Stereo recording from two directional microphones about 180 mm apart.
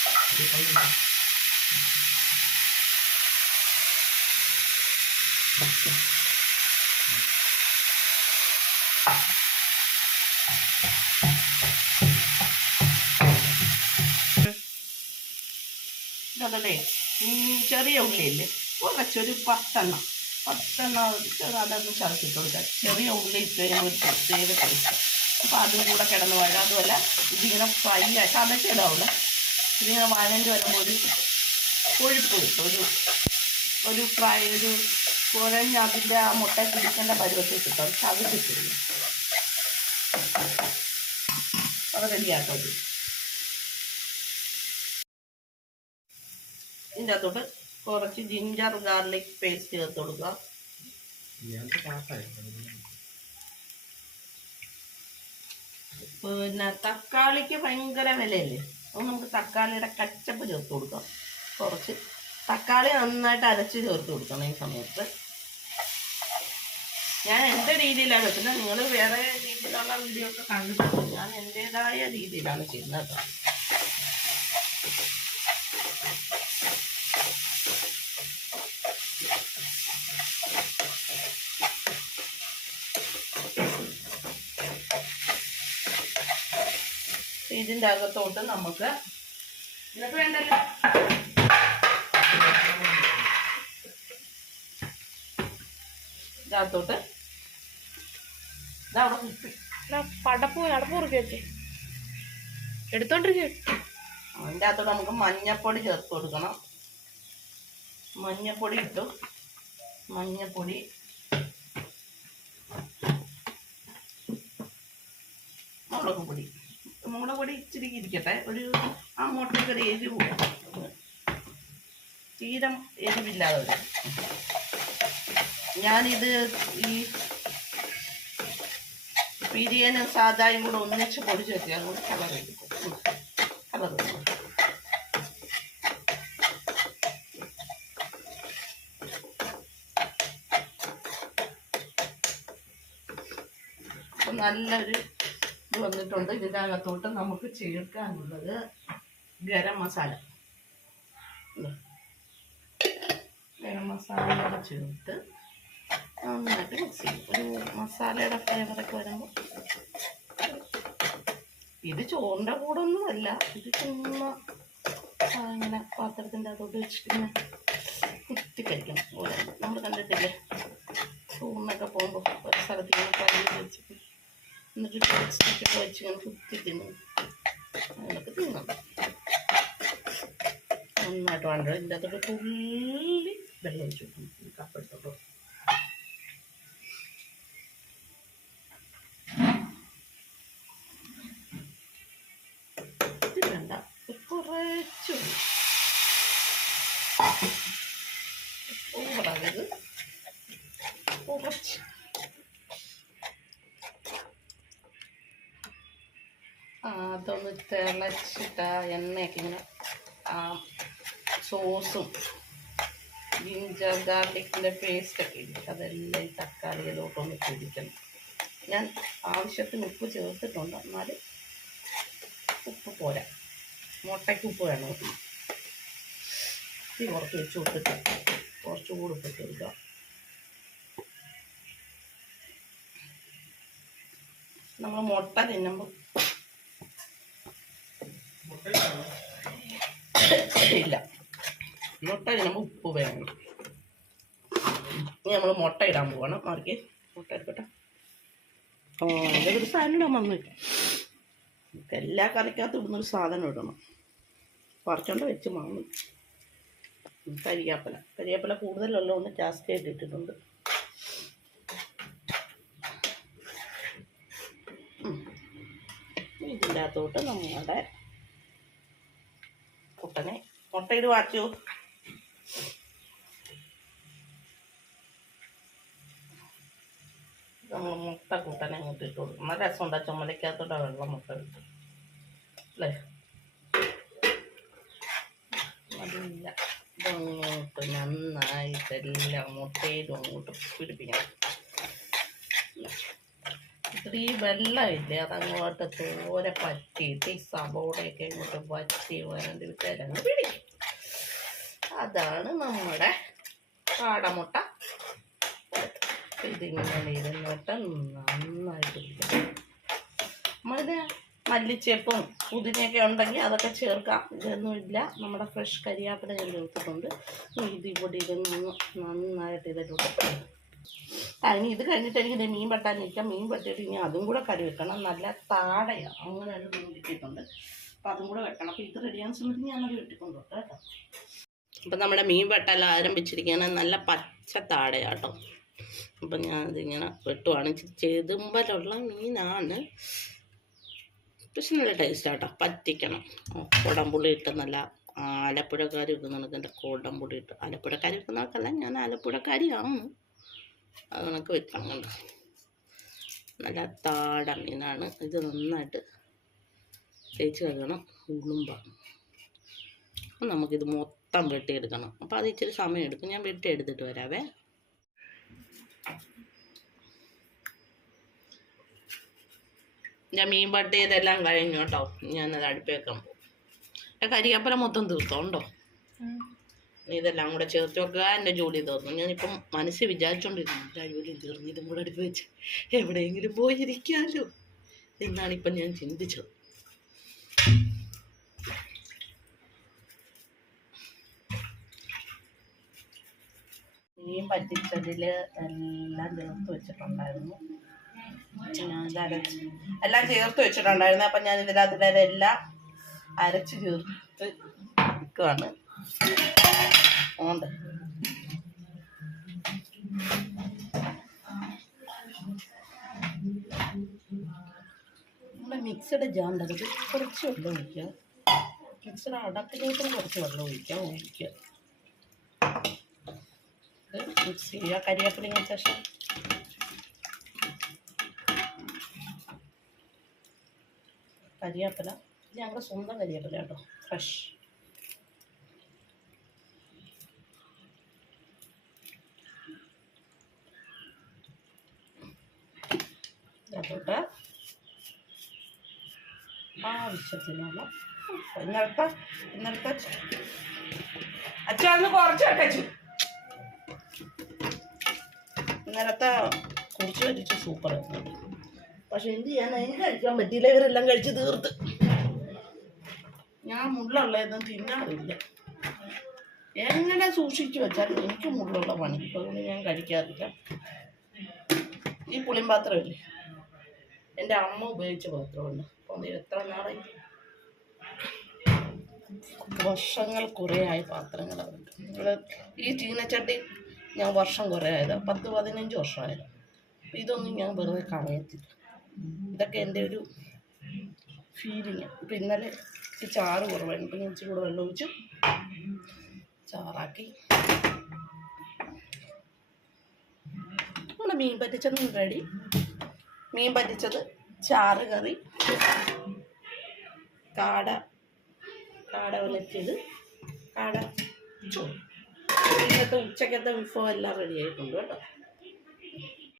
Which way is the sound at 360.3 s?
50° left (ahead or behind).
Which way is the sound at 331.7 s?
55° left (ahead or behind).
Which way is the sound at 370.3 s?
50° left (ahead or behind).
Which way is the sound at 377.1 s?
60° left (ahead or behind).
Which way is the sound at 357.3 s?
60° left (ahead or behind).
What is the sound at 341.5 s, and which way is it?
Speech, 55° left (ahead or behind).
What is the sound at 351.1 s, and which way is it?
Speech, 55° left (ahead or behind).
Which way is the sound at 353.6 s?
55° left (ahead or behind).